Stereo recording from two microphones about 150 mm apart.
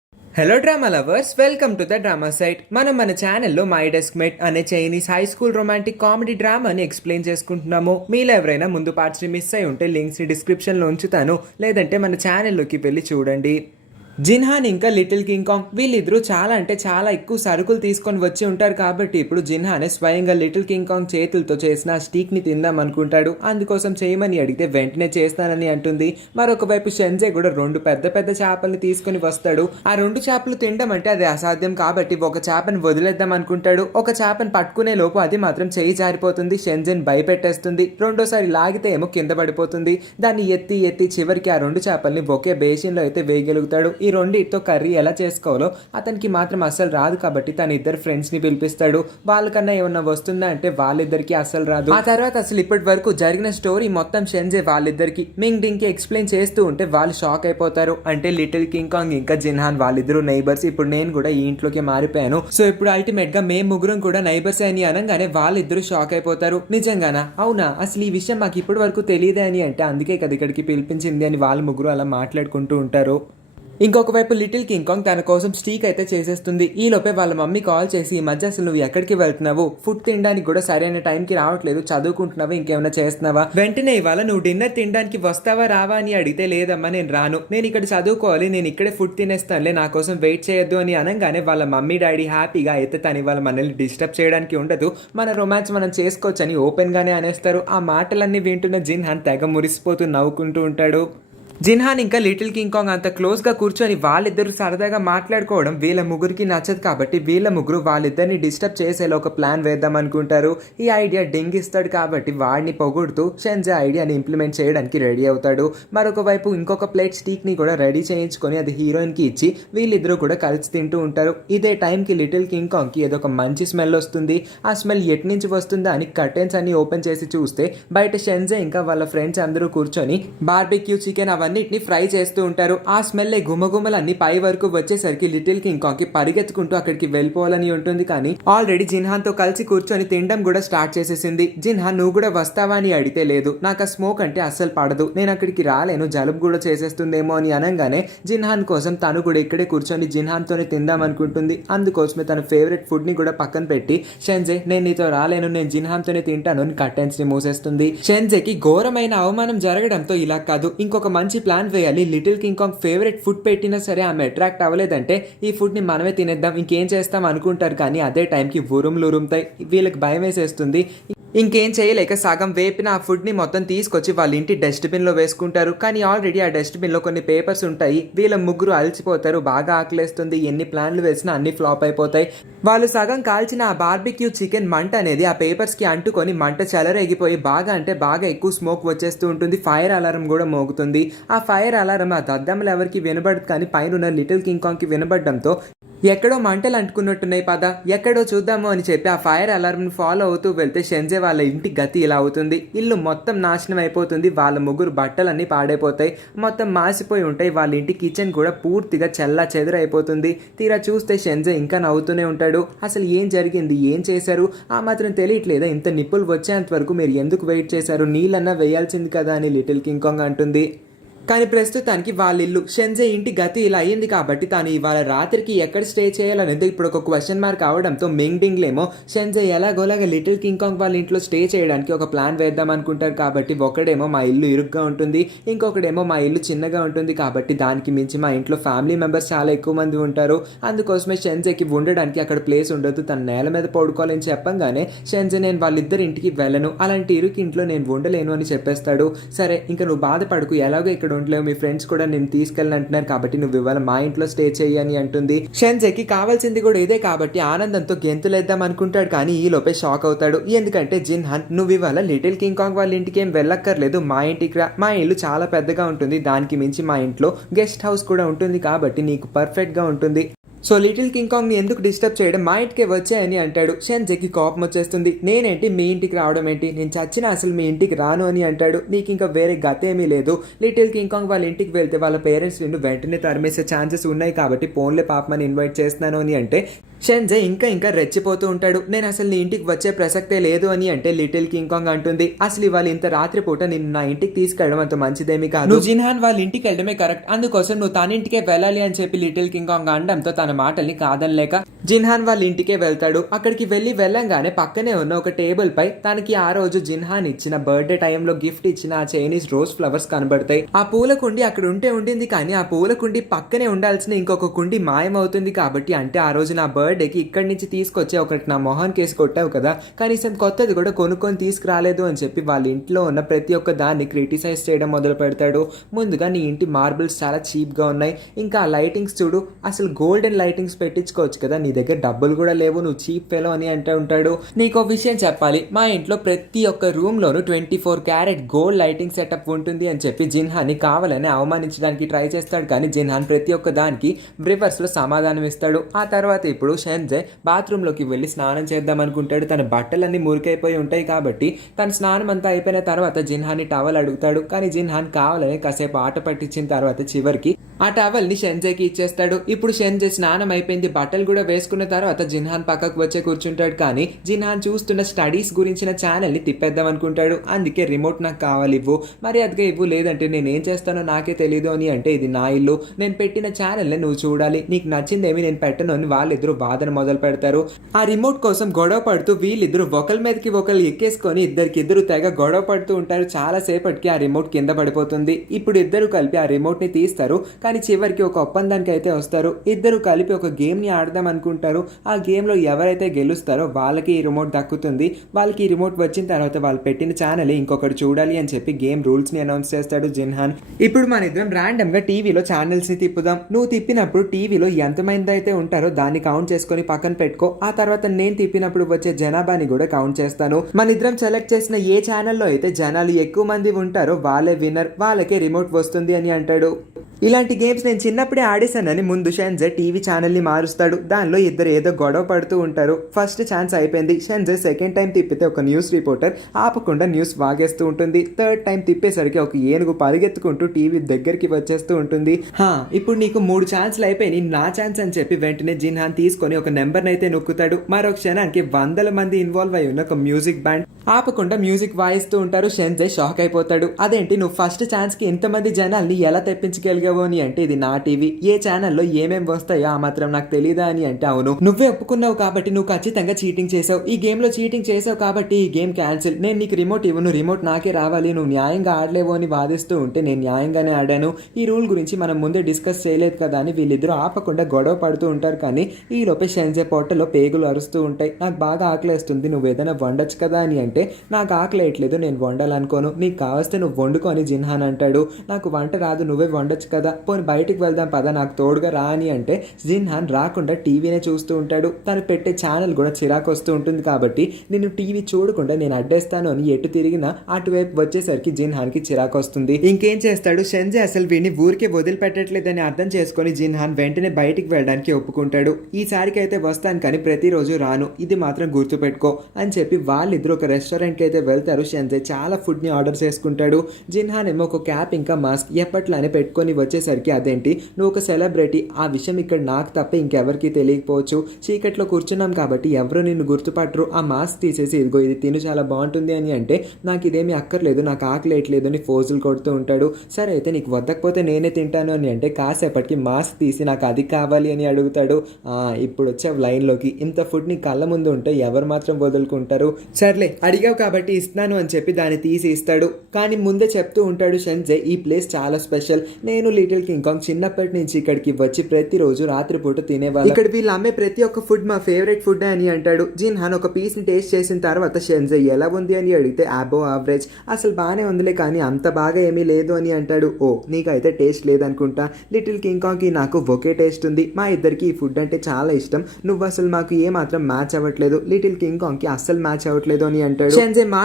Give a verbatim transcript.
Hello drama lovers, welcome to the drama site. మనం మన ఛానల్లో మై డెస్క్ మేట్ అనే Chinese high school romantic comedy డ్రామాని explain చేసుకుంటున్నాము. మీలో ఎవరైనా ముందు పార్ట్స్ని మిస్ అయి ఉంటే లింక్స్ని డిస్క్రిప్షన్లో ఉంచుతాను, లేదంటే మన ఛానల్లోకి వెళ్ళి చూడండి. జిన్హాన్ ఇంకా లిటిల్ కింగ్ కాంగ్ వీళ్ళిద్దరూ చాలా అంటే చాలా ఎక్కువ సరుకులు తీసుకొని వచ్చి ఉంటారు. కాబట్టి ఇప్పుడు జిన్హానే స్వయంగా లిటిల్ కింగ్ కాంగ్ చేతులతో చేసిన స్టీక్ ని తిందాం అనుకుంటాడు. అందుకోసం చేయమని అడిగితే వెంటనే చేస్తానని అంటుంది. మరొక వైపు షెన్జే కూడా రెండు పెద్ద పెద్ద చేపల్ని తీసుకుని వస్తాడు. ఆ రెండు చేపలు తినడం అంటే అది అసాధ్యం కాబట్టి ఒక చేపని వదిలేద్దాం అనుకుంటాడు. ఒక చేపని పట్టుకునే లోపు అది మాత్రం చేయి జారిపోతుంది. షెన్జెన్ భయపెట్టేస్తుంది. రెండోసారి లాగితే ఏమో కింద పడిపోతుంది. దాన్ని ఎత్తి ఎత్తి చివరికి ఆ రెండు చేపల్ని ఒకే బేసిన్లో అయితే వేయగలుగుతాడు. ఈ రెండింటితో కర్రీ ఎలా చేసుకోవాలో అతనికి మాత్రం అస్సలు రాదు. కాబట్టి తన ఇద్దరు ఫ్రెండ్స్ ని పిలిపిస్తాడు. వాళ్ళకన్నా ఏమన్నా వస్తుందా అంటే వాళ్ళిద్దరికి అస్సలు రాదు. ఆ తర్వాత అసలు ఇప్పటి వరకు జరిగిన స్టోరీ మొత్తం షెన్జే వాళ్ళిద్దరికి మింగ్ డింగ్ కి ఎక్స్ప్లెయిన్ చేస్తూ ఉంటే వాళ్ళు షాక్ అయిపోతారు. అంటే లిటిల్ కింగ్ కాంగ్ ఇంకా జిన్హాన్ వాళ్ళిద్దరు నైబర్స్. ఇప్పుడు నేను కూడా ఈ ఇంట్లోకి మారిపోయాను, సో ఇప్పుడు అల్టిమేట్ గా మేము ముగ్గురం కూడా నైబర్స్ అని అనగానే వాళ్ళిద్దరు షాక్ అయిపోతారు. నిజంగానా? అవునా? అసలు ఈ విషయం మాకు ఇప్పటి వరకు తెలియదే అని అంటే అందుకే కదా ఇక్కడికి పిలిపించింది అని వాళ్ళ ముగ్గురు అలా మాట్లాడుకుంటూ ఉంటారు. ఇంకొక వైపు లిటిల్ కింగ్ కాంగ్ తన కోసం స్టీక్ అయితే చేసేస్తుంది. ఈ లోపే వాళ్ళ మమ్మీ కాల్ చేసి, ఈ మధ్య అసలు నువ్వు ఎక్కడికి వెళ్తున్నావు? ఫుడ్ తినడానికి కూడా సరైన టైంకి రావట్లేదు, చదువుకుంటున్నావా ఇంకేమైనా చేస్తున్నావా? వెంటనే ఇవాళ నువ్వు డిన్నర్ తినడానికి వస్తావా రావా అని అడిగితే లేదమ్మా నేను రాను, నేను ఇక్కడ చదువుకోవాలి, నేను ఇక్కడే ఫుడ్ తినేస్తానులే, నా కోసం వెయిట్ చేయొద్దు అని అనగానే వాళ్ళ మమ్మీ డాడీ హ్యాపీగా అయితే తను ఇవాళ మనల్ని డిస్టర్బ్ చేయడానికి ఉండదు, మన రొమాన్స్ మనం చేసుకోవచ్చని ఓపెన్ గానే అనేస్తారు. ఆ మాటలన్నీ వింటున్న జిన్హాన్ తెగ మురిసిపోతూ నవ్వుకుంటూ ఉంటాడు. జిన్హాన్ ఇంకా లిటిల్ కింగ్ కాంగ్ అంత క్లోజ్ గా కూర్చొని వాళ్ళిద్దరు సరదాగా మాట్లాడుకోవడం వీళ్ళ ముగ్గురికి నచ్చదు. కాబట్టి వీళ్ళ ముగ్గురు వాళ్ళిద్దరిని డిస్టర్బ్ చేసేలా ఒక ప్లాన్ వేద్దాం అనుకుంటారు. ఈ ఐడియా డింగ్ ఇస్తాడు కాబట్టి వాడిని పొగుడుతూ షెన్జే ఐడియాని ఇంప్లిమెంట్ చేయడానికి రెడీ అవుతాడు. మరొక వైపు ఇంకొక ప్లేట్ స్టీక్ ని కూడా రెడీ చేయించుకొని అది హీరోయిన్ కి ఇచ్చి వీళ్ళిద్దరూ కూడా కలిసి తింటూ ఉంటారు. ఇదే టైంకి లిటిల్ కింగ్ కాంగ్ కి ఏదో ఒక మంచి స్మెల్ వస్తుంది. ఆ స్మెల్ ఎటు నుంచి వస్తుందా అని కర్టెన్స్ అన్ని ఓపెన్ చేసి చూస్తే బయట షెన్జే ఇంకా వాళ్ళ ఫ్రెండ్స్ అందరూ కూర్చొని బార్బిక్యూ చికెన్ అవన్నీ అన్నిటిని ఫ్రై చేస్తూ ఉంటారు. ఆ స్మెల్ గుమగుమలన్నీ పై వరకు వచ్చేసరికి లిటిల్ కింగ్ కాంగ్ కి పరిగెత్తుకుంటూ అక్కడికి వెళ్ళిపోవాలని ఉంటుంది. కానీ ఆల్రెడీ జిన్హాన్ తో కలిసి కూర్చొని తినడం కూడా స్టార్ట్ చేసేసింది. జిన్హాన్ నువ్వు కూడా వస్తావా అని అడిగితే లేదు, నాకు ఆ స్మోక్ అంటే అస్సలు పడదు, నేను అక్కడికి రాలేను, జలుబు కూడా చేసేస్తుందేమో అని అనగానే జిన్హాన్ కోసం తను కూడా ఇక్కడే కూర్చొని జిన్హాన్ తోనే తిందాం అనుకుంటుంది. అందుకోసమే తన ఫేవరెట్ ఫుడ్ ని కూడా పక్కన పెట్టి షెన్జే నేను నీతో రాలేను, నేను జిన్హాన్ తోనే తింటాను అని కర్టెన్స్ ని మూసేస్తుంది. షెన్జేకి ఘోరమైన అవమానం జరగడంతో ఇలా కాదు ఇంకొక మంచి ప్లాన్ వేయాలి. Little king Kong favourite food పెట్టినా సరే ఆమె అట్రాక్ట్ అవ్వలేదంటే ఈ ఫుడ్ ని మనమే తినేద్దాం, ఇంకేం చేస్తాం అనుకుంటారు. కానీ అదే టైంకి ఉరుములు ఉరుముతాయి. వీళ్ళకి భయం వేసేస్తుంది. ఇంకేం చేయలేక సగం వేపిన ఆ ఫుడ్ ని మొత్తం తీసుకొచ్చి వాళ్ళ ఇంటి డస్ట్బిన్ లో వేసుకుంటారు. కానీ ఆల్రెడీ ఆ డస్ట్బిన్ లో కొన్ని పేపర్స్ ఉంటాయి. వీళ్ళ ముగ్గురు అలసిపోతారు, బాగా ఆకలేస్తుంది, ఎన్ని ప్లాన్లు వేసినా అన్ని ఫ్లాప్ అయిపోతాయి. వాళ్ళు సగం కాల్చిన ఆ బార్బిక్యూ చికెన్ మంట అనేది ఆ పేపర్స్ కి అంటుకొని మంట చెలరేగిపోయి బాగా అంటే బాగా ఎక్కువ స్మోక్ వచ్చేస్తూ ఉంటుంది. ఫైర్ అలారం కూడా మోగుతుంది. ఆ ఫైర్ అలారం ఆ దద్దమ్మలు ఎవరికి వినబడదు, కానీ పైన లిటిల్ కింగ్ కాంగ్ కి వినబడడంతో ఎక్కడో మంటలు అంటుకున్నట్టున్నాయి, పద ఎక్కడో చూద్దాము అని చెప్పి ఆ ఫైర్ అలారం ఫాలో అవుతూ వెళ్తే షెన్జే వాళ్ళ ఇంటి గతి ఇలా అవుతుంది. ఇల్లు మొత్తం నాశనం అయిపోతుంది. వాళ్ళ ముగ్గురు బట్టలన్నీ పాడైపోతాయి, మొత్తం మాసిపోయి ఉంటాయి. వాళ్ళ ఇంటి కిచెన్ కూడా పూర్తిగా చెల్లా చెదరైపోతుంది. తీరా చూస్తే షెన్జే ఇంకా నవ్వుతూనే ఉంటాడు. అసలు ఏం జరిగింది, ఏం చేశారు, ఆ మాత్రం తెలియట్లేదా? ఇంత నిప్పులు వచ్చేంత వరకు మీరు ఎందుకు వెయిట్ చేశారు, నీళ్ళన్నా వేయాల్సింది కదా అని లిటిల్ కింగ్ కాంగ్ అంటుంది. కానీ ప్రస్తుతానికి వాళ్ళ ఇల్లు షెన్జే ఇంటి గతి ఇలా అయ్యింది కాబట్టి తాను ఇవాళ రాత్రికి ఎక్కడ స్టే చేయాలనేది ఇప్పుడు ఒక క్వశ్చన్ మార్క్ అవడంతో మింగ్ డింగ్ లేమో షెన్జే ఎలాగోలాగా లిటిల్ కింగ్ కాంగ్ వాళ్ళ ఇంట్లో స్టే చేయడానికి ఒక ప్లాన్ వేద్దాం అనుకుంటారు. కాబట్టి ఒకడేమో మా ఇల్లు ఇరుగ్గా ఉంటుంది, ఇంకొకడేమో మా ఇల్లు చిన్నగా ఉంటుంది, కాబట్టి దానికి మించి మా ఇంట్లో ఫ్యామిలీ మెంబర్స్ చాలా ఎక్కువ మంది ఉంటారు, అందుకోసమే షెన్జేకి ఉండడానికి అక్కడ ప్లేస్ ఉండదు, తన నేల మీద పడుకోవాలని చెప్పంగానే షెన్జే నేను వాళ్ళిద్దరి ఇంటికి వెళ్ళను, అలాంటి ఇరుకు ఇంట్లో నేను ఉండలేను అని చెప్పేస్తాడు. సరే ఇంకా నువ్వు బాధపడకు, ఎలాగో ఇక్కడ ఉండలేవు, మీ ఫ్రెండ్స్ కూడా నేను తీసుకెళ్ళని అంటున్నారు, కాబట్టి నువ్వు ఇవాళ మా ఇంట్లో స్టే చేయని అంటుంది. షెన్జేకి కావాల్సింది కూడా ఇదే కాబట్టి ఆనందంతో గెంతులేద్దాం అనుకుంటాడు. కానీ ఈ లోపే షాక్ అవుతాడు. ఎందుకంటే జిన్హాన్ నువ్వు ఇవాళ లిటిల్ కింగ్ కాంగ్ వాళ్ళ ఇంటికి ఏం వెళ్ళక్కర్లేదు, మా ఇంటికి రా, మా ఇల్లు చాలా పెద్దగా ఉంటుంది, దానికి మించి మా ఇంట్లో గెస్ట్ హౌస్ కూడా ఉంటుంది, కాబట్టి నీకు పర్ఫెక్ట్ గా ఉంటుంది, సో లిటిల్ కింగ్ కాంగ్ ని ఎందుకు డిస్టర్బ్ చేయడం, మా ఇంటికే వచ్చాయని అంటాడు. షెన్జేకి కోపం వచ్చేస్తుంది. నేనేంటి మీ ఇంటికి రావడం ఏంటి, నేను చచ్చిన అసలు మీ ఇంటికి రాను అని అంటాడు. నీకు ఇంకా వేరే గతేమీ లేదు, లిటిల్ కింగ్ కాంగ్ వాళ్ళ ఇంటికి వెళ్తే వాళ్ళ పేరెంట్స్ నిన్ను వెంటనే తరిమేసే ఛాన్సెస్ ఉన్నాయి కాబట్టి పోన్లే పాపమని ఇన్వైట్ చేస్తున్నాను అని అంటే షెన్జే ఇంకా ఇంకా రెచ్చిపోతూ ఉంటాడు. నేను అసలు నీ ఇంటికి వచ్చే ప్రసక్తే లేదు అని అంటే లిటిల్ కింగ్ కాంగ్ అంటుంది, అసలు ఇవాళ ఇంత రాత్రిపూట నిన్ను నా ఇంటికి తీసుకెళ్ళడం అంత మంచిదేమీ కాదు. నువ్వు జిన్హాన్ వాళ్ళ ఇంటికి వెళ్ళడమే కరెక్ట్, అందుకోసం నువ్వు తన ఇంటికే వెళ్ళాలి అని చెప్పి లిటిల్ కింగ్ కాంగ్ అనడంతో తన మాటల్ని కాదనలేక జిన్హాన్ వాళ్ళ ఇంటికే వెళ్తాడు. అక్కడికి వెళ్లి వెళ్ళంగానే పక్కనే ఉన్న ఒక టేబుల్ పై తనకి ఆ రోజు జిన్హాన్ ఇచ్చిన బర్త్డే టైంలో గిఫ్ట్ ఇచ్చిన ఆ చైనీస్ రోజ్ ఫ్లవర్స్ కనబడతాయి. ఆ పూల కుండి అక్కడ ఉంటే ఉండింది, కానీ ఆ పూల కుండి పక్కనే ఉండాల్సిన ఇంకొక కుండి మాయమవుతుంది. కాబట్టి అంటే ఆ రోజు నా బర్త్డేకి ఇక్కడి నుంచి తీసుకొచ్చి ఒకటి నా మొహన్ కేసు కొట్టావు కదా, కనీసం కొత్తది కూడా కొనుక్కొని తీసుకురాలేదు అని చెప్పి వాళ్ళ ఇంట్లో ఉన్న ప్రతి ఒక్క దాన్ని క్రిటిసైజ్ చేయడం మొదలు పెడతాడు. ముందుగా నీ ఇంటి మార్బుల్స్ చాలా చీప్ గా ఉన్నాయి, ఇంకా లైటింగ్స్ చూడు, అసలు గోల్డెన్ లైటింగ్స్ పెట్టించుకోవచ్చు కదా, నీ దగ్గర డబ్బులు కూడా లేవు, నువ్వు చీప్ ఫెలో అని అంటూ ఉంటాడు. నీకో విషయం చెప్పాలి, మా ఇంట్లో ప్రతి ఒక్క రూమ్ లోను twenty four carat gold lighting setup ఉంటుంది అని చెప్పి జిన్హాన్ని కావాలని అవమానించడానికి ట్రై చేస్తాడు. కానీ జిన్హాన్ ప్రతి ఒక్క దానికి రివర్స్ లో సమాధానం ఇస్తాడు. ఆ తర్వాత ఇప్పుడు షెన్జే బాత్రూమ్ లోకి వెళ్లి స్నానం చేద్దాం అనుకుంటాడు. తన బట్టలన్నీ మురికైపోయి ఉంటాయి కాబట్టి తన స్నానం అంతా అయిపోయిన తర్వాత జిన్హాన్ టవల్ అడుగుతాడు. కానీ జిన్హాన్ కావాలని కాసేపు ఆట పట్టించిన తర్వాత చివరికి ఆ టవల్ ని షెన్జేకి ఇచ్చేస్తాడు. ఇప్పుడు షెన్జే స్నానం అయిపోయింది, బట్టలు కూడా వేసుకున్న తర్వాత జిన్హాన్ పక్కకు వచ్చే కూర్చుంటాడు. కానీ జిన్హాన్ చూస్తున్న స్టడీస్ గురించిన ఛానల్ ని తిప్పేద్దాం అనుకుంటాడు. అందుకే రిమోట్ నాకు కావాలి ఇవ్వు, మరి అదిగా ఇవ్వు, లేదంటే నేనేం చేస్తానో నాకే తెలీదు అని అంటే ఇది నా ఇల్లు, నేను పెట్టిన ఛానల్ ని నువ్వు చూడాలి, నీకు నచ్చిందేమి నేను పెట్టను అని వాళ్ళిద్దరూ వాదన మొదలు పెడతారు. ఆ రిమోట్ కోసం గొడవ పడుతూ వీళ్ళిద్దరు ఒకరి మీదకి ఒకరు ఎక్కేసుకొని ఇద్దరికిద్దరు తెగ గొడవ పడుతూ ఉంటారు. చాలా సేపటికి ఆ రిమోట్ కింద పడిపోతుంది. ఇప్పుడు ఇద్దరు కలిపి ఆ రిమోట్ ని తీస్తారు. కానీ చివరికి ఒక ఒప్పందానికి అయితే వస్తారు. ఇద్దరు కలిపి ఒక గేమ్ ని ఆడదాం అనుకుంటారు. ఆ గేమ్ లో ఎవరైతే గెలుస్తారో వాళ్ళకి ఈ రిమోట్ దక్కుతుంది. వాళ్ళకి ఈ రిమోట్ వచ్చిన తర్వాత వాళ్ళు పెట్టిన ఛానల్ ఇంకొకటి చూడాలి అని చెప్పి గేమ్ రూల్స్ ని అనౌన్స్ చేస్తాడు జిన్హాన్. ఇప్పుడు మన ఇద్దరం ర్యాండమ్ గా టీవీలో ఛానల్స్ ని తిప్పుదాం. నువ్వు తిప్పినప్పుడు టీవీలో ఎంతమంది అయితే ఉంటారో దాన్ని కౌంట్ చేసుకొని పక్కన పెట్టుకో. ఆ తర్వాత నేను తిప్పినప్పుడు వచ్చే జనాభాని కూడా కౌంట్ చేస్తాను. మన ఇద్దరం సెలెక్ట్ చేసిన ఏ ఛానల్లో అయితే జనాలు ఎక్కువ మంది ఉంటారో వాళ్ళే విన్నర్, వాళ్ళకే రిమోట్ వస్తుంది అని అంటాడు. ఇలాంటి గేమ్స్ నేను చిన్నప్పుడే ఆడేశానని ముందు షెన్జే టీవీ ఛానల్ ని మారుస్తాడు. దానిలో ఇద్దరు ఏదో గొడవ పడుతూ ఉంటారు. ఫస్ట్ ఛాన్స్ అయిపోయింది. షెన్జే సెకండ్ టైం తిప్పితే ఒక న్యూస్ రిపోర్టర్ ఆపకుండా న్యూస్ వాగేస్తూ ఉంటుంది. థర్డ్ టైం తిప్పేసరికి ఒక ఏనుగు పరిగెత్తుకుంటూ టీవీ దగ్గరికి వచ్చేస్తూ ఉంటుంది. హా ఇప్పుడు నీకు మూడు ఛాన్స్లు అయిపోయి నా ఛాన్స్ అని చెప్పి వెంటనే జిన్హాన్ తీసుకొని ఒక నెంబర్ అయితే నొక్కుతాడు. మరో క్షణానికి వందల మంది ఇన్వాల్వ్ అయి ఉన్న ఒక మ్యూజిక్ బ్యాండ్ ఆపకుండా మ్యూజిక్ వాయిస్తూ ఉంటారు. షెన్జే షాక్ అయిపోతాడు. అదేంటి నువ్వు ఫస్ట్ ఛాన్స్ కి ఇంతమంది జనాల్ని ఎలా తెప్పించగలిగావు అని అంటే ఇది నా టీవీ, ఏ ఛానల్లో ఏమేమి వస్తాయో ఆ మాత్రం నాకు తెలీదా అని అంటే అవును నువ్వే ఒప్పుకున్నావు కాబట్టి నువ్వు ఖచ్చితంగా చీటింగ్ చేసావు, ఈ గేమ్ లో చీటింగ్ చేసావు కాబట్టి ఈ గేమ్ క్యాన్సిల్, నేను నీకు రిమోట్ ఇవ్వను, రిమోట్ నాకే రావాలి, నువ్వు న్యాయంగా ఆడలేవు అని వాదిస్తూ ఉంటే నేను న్యాయంగానే ఆడాను, ఈ రూల్ గురించి మనం ముందే డిస్కస్ చేయలేదు కదా అని వీళ్ళిద్దరూ ఆపకుండా గొడవ పడుతూ ఉంటారు. కానీ ఈ లోపే షెన్జే పొట్టలో పేగులు అరుస్తూ ఉంటాయి. నాకు బాగా ఆకలేస్తుంది, నువ్వు ఏదైనా వండొచ్చు కదా అని అంటే నాకు ఆకలేయట్లేదు, నేను వండాలనుకోను, నీకు కావస్తే నువ్వు వండుకొని జిన్హాన్ అంటాడు. నాకు వంట రాదు, నువ్వే వండొచ్చు కదా, పోనీ బయటికి వెళ్దాం పదా, నాకు తోడుగా రా అని అంటే జిన్హాన్ రాకుండా టీవీనే చూస్తూ ఉంటాడు. తను పెట్టే ఛానల్ కూడా చిరాకు వస్తూ ఉంటుంది కాబట్టి నేను టీవీ చూడకుండా నేను అడ్డేస్తాను అని ఎటు తిరిగినా అటువైపు వచ్చేసరికి జిన్హాన్ కి చిరాకు వస్తుంది. ఇంకేం చేస్తాడు, షెన్జే అసలు వీడిని ఊరికే వదిలిపెట్టట్లేదని అర్థం చేసుకుని జిన్హాన్ వెంటనే బయటికి వెళ్ళడానికి ఒప్పుకుంటాడు. ఈసారికి అయితే వస్తాను కానీ ప్రతిరోజు రాను, ఇది మాత్రం గుర్తుపెట్టుకో అని చెప్పి వాళ్ళిద్దరు ఒక రెస్టారెంట్కి అయితే వెళ్తారు. షెన్జే చాలా ఫుడ్ ని ఆర్డర్ చేసుకుంటాడు. జిన్హాన్ ఏమో ఒక క్యాప్ ఇంకా మాస్క్ ఎప్పట్లానే పెట్టుకొని వచ్చేసరికి అదేంటి నువ్వు ఒక సెలబ్రిటీ, ఆ విషయం ఇక్కడ నాకు తప్ప ఇంకెవరికి తెలియకపోవచ్చు, చీకట్లో కూర్చున్నాం కాబట్టి ఎవరు నిన్ను గుర్తుపట్టరు, ఆ మాస్క్ తీసేసి ఇదిగో ఇది తిను చాలా బాగుంటుంది అని అంటే నాకు ఇదేమీ అక్కర్లేదు, నాకు ఆకలేయట్లేదు అని ఫోజులు కొడుతూ ఉంటాడు. సరే అయితే నీకు వద్దకపోతే నేనే తింటాను అని అంటే కాసేపటికి మాస్క్ తీసి నాకు అది కావాలి అని అడుగుతాడు. ఇప్పుడు వచ్చే లైన్లోకి ఇంత ఫుడ్ నీ కళ్ళ ముందు ఉంటే ఎవరు మాత్రం వదులుకుంటారు, సర్లే అడిగావు కాబట్టి ఇస్తున్నాను అని చెప్పి దాన్ని తీసి ఇస్తాడు. కానీ ముందే చెప్తూ ఉంటాడు షెన్జే ఈ ప్లేస్ చాలా స్పెషల్, నేను లిటిల్ కింగ్ కాంగ్ చిన్నప్పటి నుంచి ఇక్కడికి వచ్చి ప్రతిరోజు రాత్రిపూట తినేవాళ్ళు, ఇక్కడ వీళ్ళు అమ్మే ప్రతి ఒక్క ఫుడ్ మా ఫేవరెట్ ఫుడ్ అని అంటాడు. జిన్హాన్ ఒక పీస్ ని టేస్ట్ చేసిన తర్వాత షెన్జే ఎలా ఉంది అని అడిగితే అబోవ్ యావరేజ్, అసలు బాగానే ఉందిలే కానీ అంత బాగా ఏమీ లేదు అని అంటాడు. ఓ నీకైతే టేస్ట్ లేదనుకుంటా, లిటిల్ కింగ్ కాంగ్ కి నాకు ఒకే టేస్ట్ ఉంది, మా ఇద్దరికి ఈ ఫుడ్ అంటే చాలా ఇష్టం, నువ్వు అసలు మాకు ఏ మాత్రం మ్యాచ్ అవ్వట్లేదు, లిటిల్ కింగ్ కాంగ్ కి అస్సలు మ్యాచ్ అవ్వట్లేదు అని అంటాడు. షెన్జే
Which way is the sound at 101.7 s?
5° right (ahead or behind).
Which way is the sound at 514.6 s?
40° right (ahead or behind).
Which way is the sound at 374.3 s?
35° right (ahead or behind).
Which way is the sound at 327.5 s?
30° right (ahead or behind).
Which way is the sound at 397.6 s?
50° right (ahead or behind).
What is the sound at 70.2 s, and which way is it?
Speech, 40° right (ahead or behind).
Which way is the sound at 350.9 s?
45° right (ahead or behind).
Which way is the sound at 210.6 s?
25° right (ahead or behind).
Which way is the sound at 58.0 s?
10° right (ahead or behind).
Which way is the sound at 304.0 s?
30° right (ahead or behind).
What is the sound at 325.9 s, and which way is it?
Speech, 30° right (ahead or behind).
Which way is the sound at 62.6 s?
45° right (ahead or behind).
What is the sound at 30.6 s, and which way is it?
Speech, 25° right (ahead or behind).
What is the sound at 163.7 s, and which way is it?
A woman's voice, 35° right (ahead or behind).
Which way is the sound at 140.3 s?
20° right (ahead or behind).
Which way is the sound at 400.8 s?
90° right.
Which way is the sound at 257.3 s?
35° right (ahead or behind).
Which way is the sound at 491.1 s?
65° right (ahead or behind).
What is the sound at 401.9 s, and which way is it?
A woman's voice, 50° right (ahead or behind).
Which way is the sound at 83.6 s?
55° right (ahead or behind).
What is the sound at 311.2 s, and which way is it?
Speech, 25° right (ahead or behind).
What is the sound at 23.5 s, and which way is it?
A woman's voice, 45° right (ahead or behind).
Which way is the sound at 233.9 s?
30° right (ahead or behind).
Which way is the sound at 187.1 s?
25° right (ahead or behind).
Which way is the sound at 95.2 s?
30° right (ahead or behind).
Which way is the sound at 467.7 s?
40° right (ahead or behind).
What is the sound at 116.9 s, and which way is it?
Speech, 25° right (ahead or behind).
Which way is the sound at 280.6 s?
30° right (ahead or behind).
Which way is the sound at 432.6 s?
45° right (ahead or behind).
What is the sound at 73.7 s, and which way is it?
Speech, 40° right (ahead or behind).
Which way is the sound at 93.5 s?
50° right (ahead or behind).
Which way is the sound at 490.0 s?
60° right (ahead or behind).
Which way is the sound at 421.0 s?
20° right (ahead or behind).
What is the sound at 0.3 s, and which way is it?
Speech, 70° right (ahead or behind).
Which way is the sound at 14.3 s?
45° right (ahead or behind).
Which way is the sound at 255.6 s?
45° right (ahead or behind).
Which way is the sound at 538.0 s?
45° right (ahead or behind).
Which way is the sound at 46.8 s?
30° right (ahead or behind).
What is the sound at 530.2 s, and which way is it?
Speech, 70° right (ahead or behind).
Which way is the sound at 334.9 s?
45° right (ahead or behind).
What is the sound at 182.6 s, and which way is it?
A woman's voice, 15° right (ahead or behind).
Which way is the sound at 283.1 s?
60° right (ahead or behind).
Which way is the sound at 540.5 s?
25° right (ahead or behind).